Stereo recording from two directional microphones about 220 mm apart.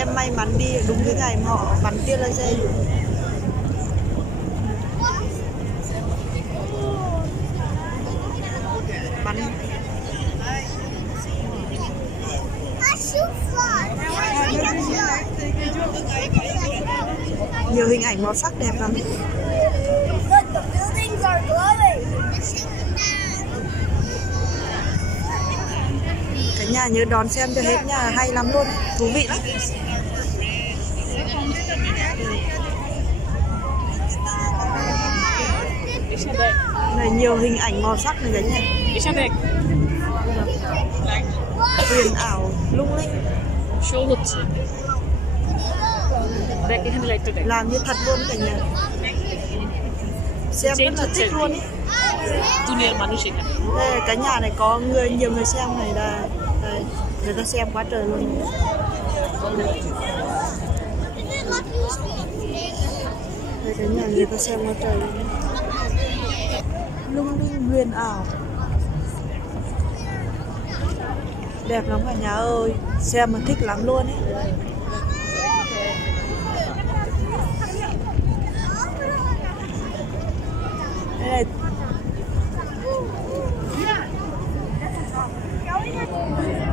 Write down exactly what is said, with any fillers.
Em may mắn đi đúng cái ngày mà họ bắn tia laser. Bắn. Nhiều hình ảnh màu sắc đẹp lắm. Cả nhà nhớ đón xem cho hết nha, hay lắm luôn, thú vị lắm. Này nhiều hình ảnh màu sắc này cả nhà. Huyền ảo lung linh. Làm như thật luôn cả nhà. Xem rất là thích luôn ý. Đây, cái nhà này có người nhiều người xem này là đây, người ta xem quá trời luôn. Đây cái nhà người ta xem quá trời luôn. Lung linh huyền ảo. Đẹp lắm cả nhà ơi, xem mà thích lắm luôn ấy. Đây này.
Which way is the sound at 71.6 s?
Centre (ahead or behind).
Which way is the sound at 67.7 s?
15° left (ahead or behind).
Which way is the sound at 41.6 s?
25° right (ahead or behind).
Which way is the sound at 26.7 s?
20° left (ahead or behind).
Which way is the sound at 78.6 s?
45° right (ahead or behind).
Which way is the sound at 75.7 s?
35° left (ahead or behind).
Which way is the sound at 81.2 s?
10° right (ahead or behind).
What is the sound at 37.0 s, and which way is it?
Speech, 5° left (ahead or behind).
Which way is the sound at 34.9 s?
20° left (ahead or behind).